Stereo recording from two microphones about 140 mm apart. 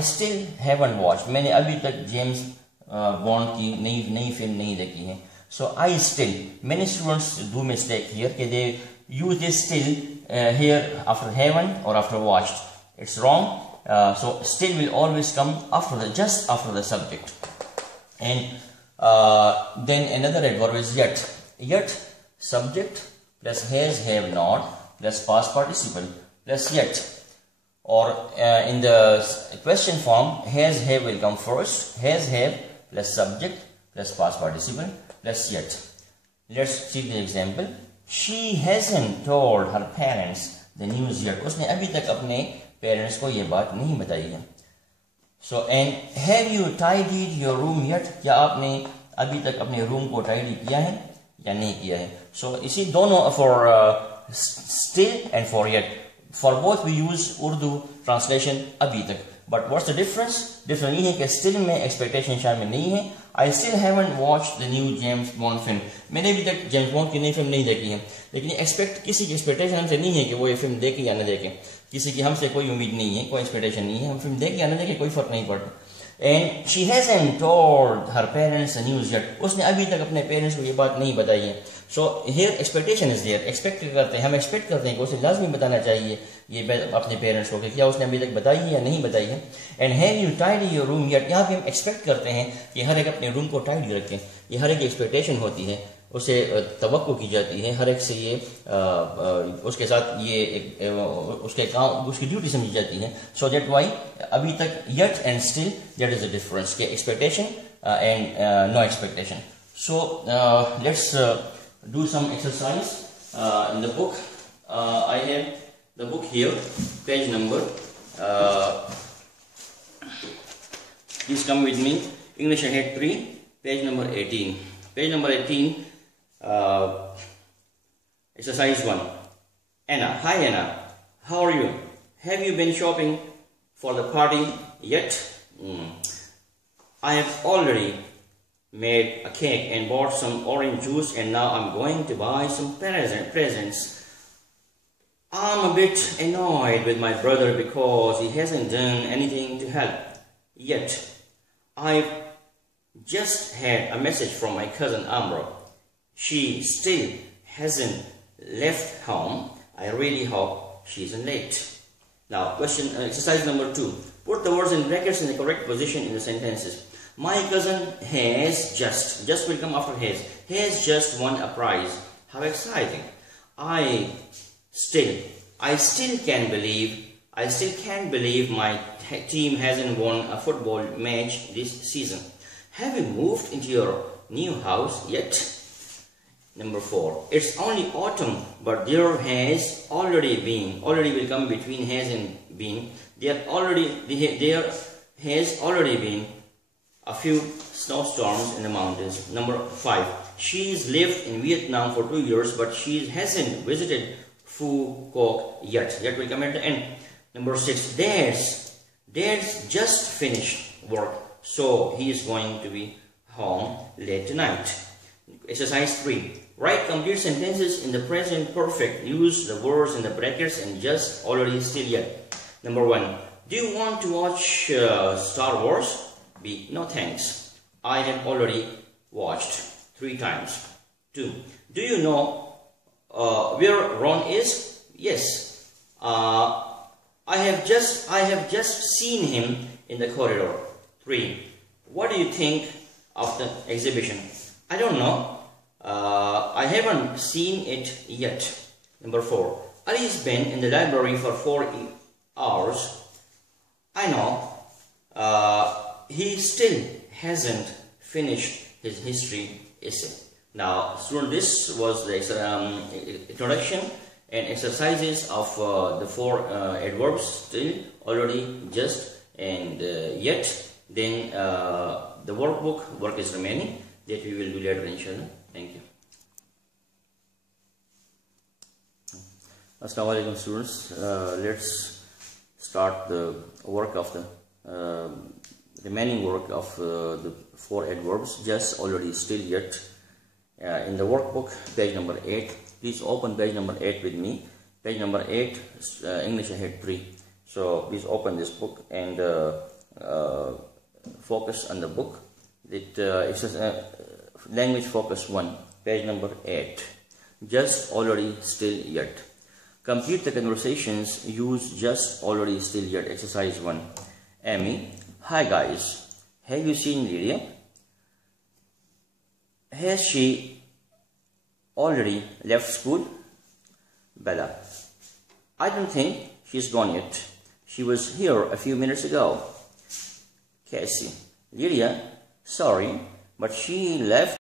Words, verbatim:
Still haven't watch, मैंने अभी तक जेम्स बॉन्ड की नई नई फिल्म नहीं देखी है. सो I still, many students do mistake here कि दे use this still here after haven't और after watched. It's wrong. So still will always come after the just after the subject. And then another adverb is yet. Yet subject plus has have not plus past participle plus yet. Or uh, in the question form, has have will come first. Has have plus subject plus past participle plus yet. Let's see the example. She hasn't told her parents the news yet. उसने अभी तक अपने parents को ये बात नहीं बताई है. So and have you tidied your room yet? क्या आपने अभी तक अपने रूम को tidy किया है या नहीं किया है? So इसी दोनों for uh, still and for yet. For both we use Urdu translation अभी तक. But what's the difference? Difference ये है कि still में expectation शामिल नहीं है. I still haven't watched the new James Bond film. मैंने अभी तक James Bond की नई फिल्म नहीं देखी है. लेकिन expect किसी की expectation हमसे नहीं है कि वो ये फिल्म देखे या न देखे. किसी की हमसे कोई उम्मीद नहीं है, कोई expectation नहीं है. हम फिल्म देखे या न देखे कोई फर्क नहीं पड़ता. And she hasn't told her parents the news yet. उसने अभी तक अपने पेरेंट्स को ये बात नहीं बताई है. So here expectation is there. Expect करते हैं, हम expect करते हैं कि उसे लाजमी बताना चाहिए ये अपने पेरेंट्स को कि क्या उसने अभी तक बताई है या नहीं बताई है. And have you tidied your room yet? यहाँ पे हम expect करते हैं कि हर एक अपने रूम को tidy रखें. ये हर एक एक्सपेक्टेशन होती है, उसे तवक्को की जाती है, हर एक से ये आ, आ, उसके साथ ये एक, उसके काम उसकी ड्यूटी समझी जाती है. सो दैट वाई अभी तक yet and still that is the difference के expectation uh, and uh, no expectation. So uh, let's uh, do some exercise uh, in the book. uh, I have the book here, page number uh, please come with me. English Ahead three, page number eighteen. Page number eighteen, uh, exercise one. Anna, hi Anna, how are you? Have you been shopping for the party yet? Mm. I have already made a cake and bought some orange juice, and now I'm going to buy some present presents. I'm a bit annoyed with my brother because he hasn't done anything to help yet. I've just had a message from my cousin Amro. She still hasn't left home. I really hope she isn't late. Now question uh, exercise number two. Put the words in brackets in the correct position in the sentences. My cousin has just, just will come after has, has just won a prize. How exciting. I Still, I still can believe, I still can't believe my team hasn't won a football match this season. Have you moved into your new house yet? Number four. It's only autumn, but there has already been, already will come between has and been, there already, there has already been a few snowstorms in the mountains. Number five. She's lived in Vietnam for two years, but she hasn't visited Phu Quoc yet. Yet will come at the end. Number six. Dad's, Dad's just finished work, so he is going to be home late tonight. Exercise three. Write complete sentences in the present perfect. Use the words in the brackets and just, already, still, yet. Number one. Do you want to watch uh, Star Wars? B. No thanks. I have already watched three times. Two. Do you know uh, where Ron is? Yes. Uh, I have just I have just seen him in the corridor. Three. What do you think of the exhibition? I don't know. Uh, I haven't seen it yet. Number four. Ali's been in the library for four hours. I know. Uh, he still hasn't finished his history essay. Now, student, this was the um, introduction and exercises of uh, the four uh, adverbs, still, already, just, and uh, yet. Then uh, the workbook work is remaining, that we will do later, inshallah. Thank you. Assalamu alaikum, students. Uh, let's start the work of the uh, remaining work of uh, the four adverbs, just, already, still, yet. Uh, in the workbook, page number eight. Please open page number eight with me. Page number eight, uh, English Ahead three. So please open this book and uh, uh, focus on the book. It uh, it's uh, language focus one, page number eight. Just, already, still, yet. Complete the conversations. Use just, already, still, yet. Exercise one. Amy. Hi guys. Have you seen Lydia? Has she already left school? Bella. I don't think she's gone yet. She was here a few minutes ago. Cassie. Lydia, sorry, but she left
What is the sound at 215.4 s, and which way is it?
A man's voice, 10° right (ahead or behind).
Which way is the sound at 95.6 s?
40° left (ahead or behind).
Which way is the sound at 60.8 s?
20° left (ahead or behind).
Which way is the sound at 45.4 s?
35° left (ahead or behind).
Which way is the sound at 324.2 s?
20° right (ahead or behind).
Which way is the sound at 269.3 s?
10° right (ahead or behind).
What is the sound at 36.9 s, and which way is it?
Speech, 35° left (ahead or behind).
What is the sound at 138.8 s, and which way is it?
Speech, 15° right (ahead or behind).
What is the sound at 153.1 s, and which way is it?
A man's voice, 15° right (ahead or behind).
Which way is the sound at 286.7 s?
20° right (ahead or behind).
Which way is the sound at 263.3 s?
10° right (ahead or behind).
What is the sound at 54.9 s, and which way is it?
A man's voice, 20° left (ahead or behind).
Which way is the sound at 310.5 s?
15° right (ahead or behind).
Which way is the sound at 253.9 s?
5° right (ahead or behind).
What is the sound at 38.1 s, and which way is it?
Speech, 15° left (ahead or behind).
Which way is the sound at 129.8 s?
15° right (ahead or behind).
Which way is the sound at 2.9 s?
30° left (ahead or behind).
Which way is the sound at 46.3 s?
20° left (ahead or behind).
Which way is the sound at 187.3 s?
10° right (ahead or behind).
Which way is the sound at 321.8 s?
20° right (ahead or behind).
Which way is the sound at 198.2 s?
10° right (ahead or behind).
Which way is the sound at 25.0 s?
30° left (ahead or behind).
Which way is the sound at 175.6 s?
5° right (ahead or behind).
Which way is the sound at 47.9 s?
25° left (ahead or behind).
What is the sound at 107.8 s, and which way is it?
Speech, 35° left (ahead or behind).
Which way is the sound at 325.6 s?
20° right (ahead or behind).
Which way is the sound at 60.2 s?
35° left (ahead or behind).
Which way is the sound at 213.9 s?
10° right (ahead or behind).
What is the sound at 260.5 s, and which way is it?
Speech, 10° right (ahead or behind).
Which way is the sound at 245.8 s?
5° right (ahead or behind).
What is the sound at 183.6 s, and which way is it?
Speech, 10° right (ahead or behind).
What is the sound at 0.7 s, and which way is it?
Speech, 15° left (ahead or behind).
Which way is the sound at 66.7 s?
45° left (ahead or behind).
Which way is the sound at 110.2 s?
35° left (ahead or behind).